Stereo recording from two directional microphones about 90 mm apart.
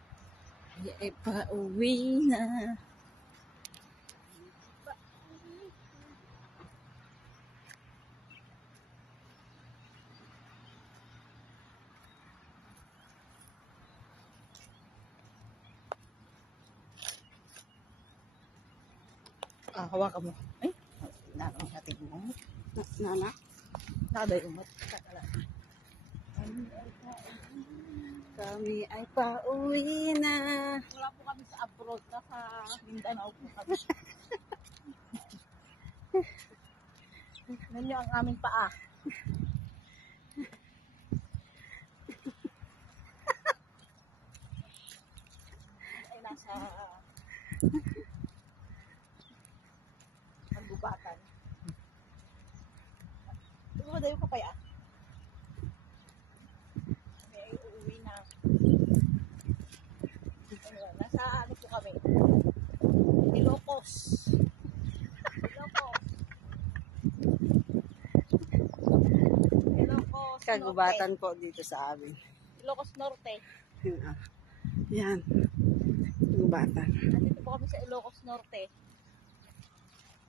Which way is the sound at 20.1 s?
Centre (ahead or behind).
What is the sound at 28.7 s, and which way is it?
Speech, 30° left (ahead or behind).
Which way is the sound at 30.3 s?
25° left (ahead or behind).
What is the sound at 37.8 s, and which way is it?
Speech, 30° left (ahead or behind).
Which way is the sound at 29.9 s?
35° left (ahead or behind).